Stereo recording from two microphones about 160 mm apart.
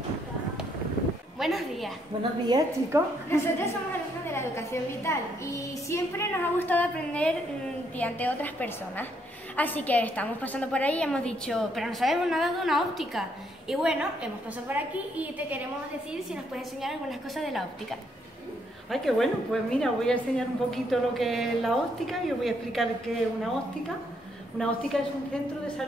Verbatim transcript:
Buenos días. Buenos días, chicos. Nosotros somos alumnos de la educación vital y siempre nos ha gustado aprender mmm, diante otras personas. Así que estamos pasando por ahí y hemos dicho, pero no sabemos nada de una óptica. Y bueno, hemos pasado por aquí y te queremos decir si nos puedes enseñar algunas cosas de la óptica. Ay, qué bueno. Pues mira, voy a enseñar un poquito lo que es la óptica y os voy a explicar qué es una óptica. Una óptica es un centro de salud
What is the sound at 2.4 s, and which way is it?
A woman's voice, 25° right (ahead or behind).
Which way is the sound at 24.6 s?
5° left (ahead or behind).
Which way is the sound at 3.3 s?
15° left (ahead or behind).